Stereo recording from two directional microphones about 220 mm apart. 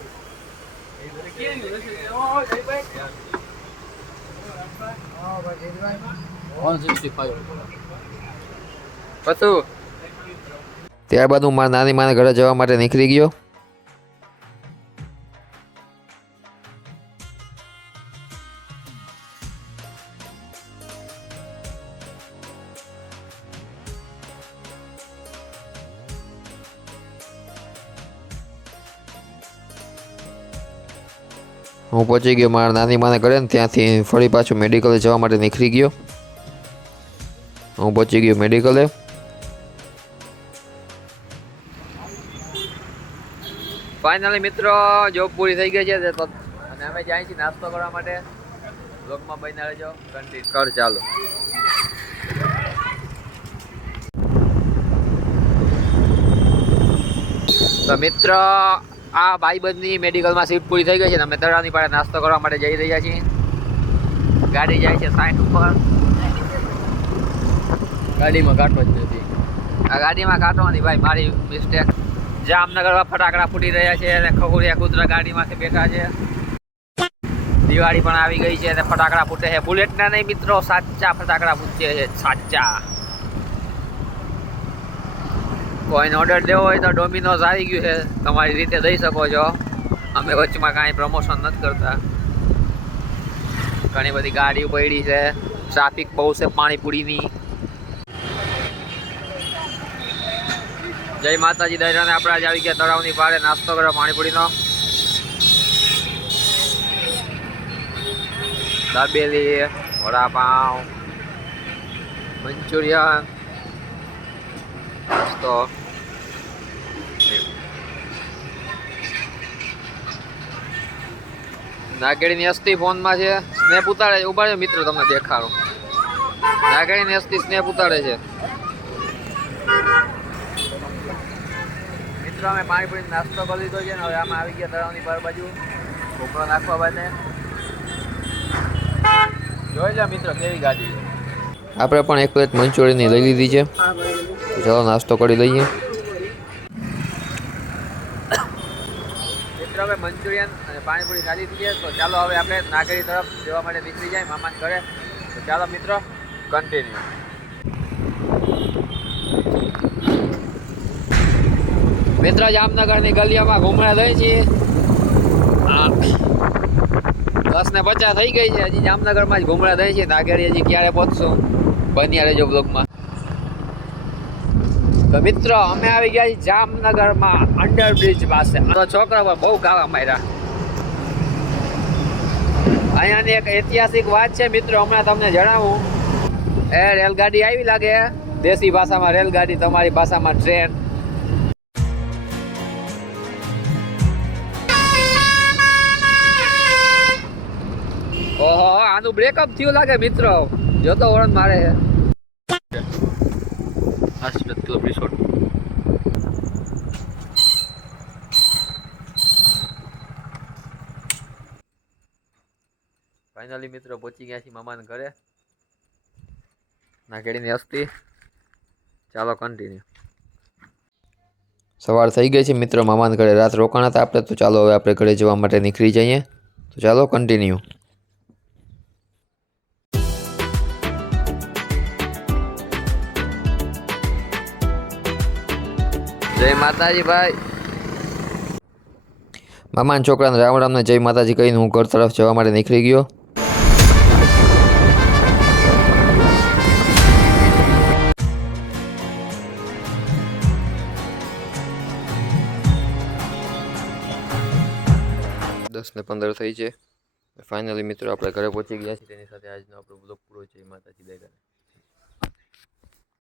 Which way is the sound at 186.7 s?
40° left (ahead or behind).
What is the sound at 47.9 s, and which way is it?
Speech, 5° left (ahead or behind).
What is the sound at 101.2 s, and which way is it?
Speech, 5° left (ahead or behind).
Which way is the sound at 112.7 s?
15° left (ahead or behind).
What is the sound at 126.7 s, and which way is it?
Speech, 5° left (ahead or behind).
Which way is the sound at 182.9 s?
35° left (ahead or behind).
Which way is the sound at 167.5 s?
40° left (ahead or behind).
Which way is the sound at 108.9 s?
5° left (ahead or behind).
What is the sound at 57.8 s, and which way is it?
Speech, 10° left (ahead or behind).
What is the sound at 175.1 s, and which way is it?
Speech, 40° left (ahead or behind).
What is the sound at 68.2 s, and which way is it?
Speech, 45° left (ahead or behind).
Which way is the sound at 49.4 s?
Centre (ahead or behind).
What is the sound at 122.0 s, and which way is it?
Speech, centre (ahead or behind).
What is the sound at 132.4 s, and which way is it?
Speech, 5° left (ahead or behind).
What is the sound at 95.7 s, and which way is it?
Speech, 15° left (ahead or behind).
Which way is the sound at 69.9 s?
15° left (ahead or behind).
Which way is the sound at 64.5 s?
5° left (ahead or behind).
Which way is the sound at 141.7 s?
Centre (ahead or behind).